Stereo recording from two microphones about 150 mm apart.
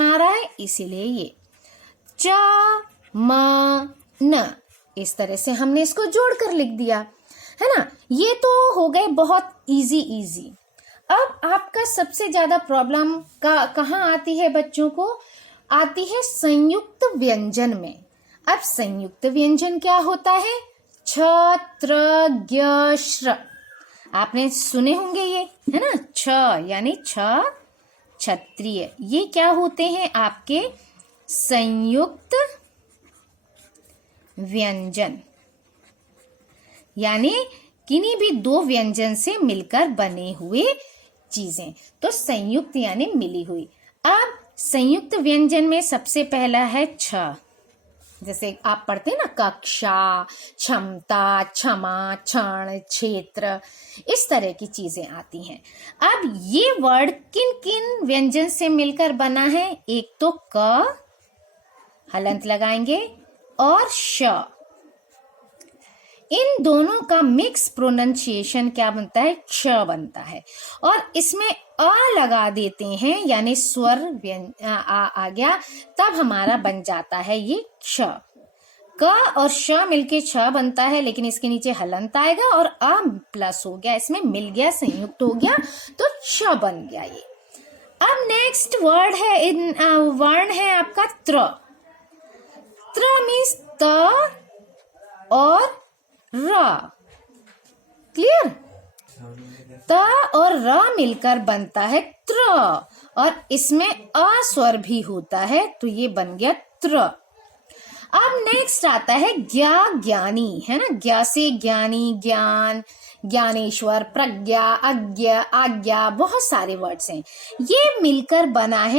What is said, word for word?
आ रहा है इसीलिए ये च म न, इस तरह से हमने इसको जोड़कर लिख दिया है ना। ये तो हो गए बहुत इजी इजी। अब आपका सबसे ज्यादा प्रॉब्लम का कहाँ आती है बच्चों को, आती है संयुक्त व्यंजन में। अब संयुक्त व्यंजन क्या होता है, छ त्र ज्ञ श्र, आपने सुने होंगे ये, है ना। छ यानी छ क्षत्रिय, ये क्या होते हैं आपके संयुक्त व्यंजन, यानी किन्हीं भी दो व्यंजन से मिलकर बने हुए चीजें, तो संयुक्त यानी मिली हुई। अब संयुक्त व्यंजन में सबसे पहला है छ, जैसे आप पढ़ते हैं ना कक्षा, क्षमता, क्षमा, क्षण, क्षेत्र, इस तरह की चीजें आती हैं। अब ये वर्ड किन किन व्यंजन से मिलकर बना है, एक तो क, हलंत लगाएंगे, और श, इन दोनों का मिक्स प्रोनाउंसिएशन क्या बनता है, क्ष बनता है। और इसमें अ लगा देते हैं यानी स्वर व्यंजन आ, आ गया, तब हमारा बन जाता है ये क्ष। क और श मिलके छ बनता है, लेकिन इसके नीचे हलंत आएगा और अ प्लस हो गया, इसमें मिल गया, संयुक्त हो गया, तो छ बन गया ये। अब नेक्स्ट वर्ड है इन वर्ण है आपका त्र। त्र मीन्स त और र, क्लियर। त और र मिलकर बनता है त्र, और इसमें अ स्वर भी होता है, तो ये बन गया त्र। अब नेक्स्ट आता है ज्ञा ज्ञानी, है ना। ज्ञा से ज्ञानी, ज्ञान, ज्ञानेश्वर, प्रज्ञा, अज्ञा, आज्ञा, बहुत सारे वर्ड्स हैं। ये मिलकर बना है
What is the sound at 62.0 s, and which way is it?
Speech, 45° right (ahead or behind).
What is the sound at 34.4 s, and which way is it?
Speech, 55° right (ahead or behind).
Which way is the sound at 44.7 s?
50° right (ahead or behind).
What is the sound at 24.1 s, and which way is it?
A woman's voice, 40° right (ahead or behind).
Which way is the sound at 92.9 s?
40° right (ahead or behind).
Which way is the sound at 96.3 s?
40° right (ahead or behind).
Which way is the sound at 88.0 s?
45° right (ahead or behind).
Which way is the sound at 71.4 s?
45° right (ahead or behind).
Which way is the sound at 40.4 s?
45° right (ahead or behind).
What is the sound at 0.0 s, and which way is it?
A woman's voice, 45° right (ahead or behind).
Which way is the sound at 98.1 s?
25° right (ahead or behind).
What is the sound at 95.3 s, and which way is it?
Chopping, 40° right (ahead or behind).